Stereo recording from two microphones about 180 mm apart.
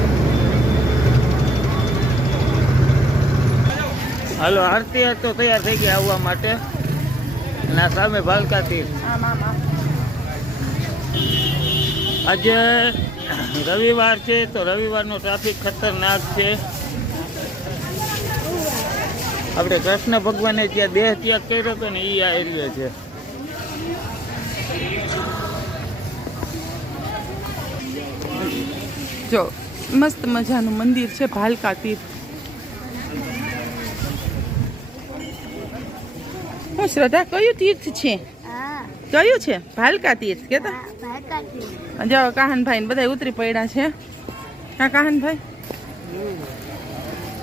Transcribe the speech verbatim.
હાલો આરતી તો તૈયાર થઈ ગયા આવવા માટે અને સામે ભાલકાથી આજે રવિવાર છે તો રવિવારનો ટ્રાફિક ખતરનાક છે. આપણે કૃષ્ણ ભગવાને જ્યાં દેહ ત્યાગ કર્યો હતો ને એ આ એરિયો છે. જો મસ્ત મજાનું મંદિર છે ભાલકા તીર્થ. હું શ્રદ્ધા કયું તીર્થ છે? કયું છે? ભાલકા તીર્થ કેતા જાઓ. કાહનભાઈ ને બધા ઉતરી પડ્યા છે. હા કાહનભાઈ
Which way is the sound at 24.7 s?
45° left (ahead or behind).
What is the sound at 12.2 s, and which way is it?
Speech, 20° left (ahead or behind).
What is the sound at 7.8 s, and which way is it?
Speech, 20° left (ahead or behind).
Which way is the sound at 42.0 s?
10° right (ahead or behind).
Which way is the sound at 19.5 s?
20° left (ahead or behind).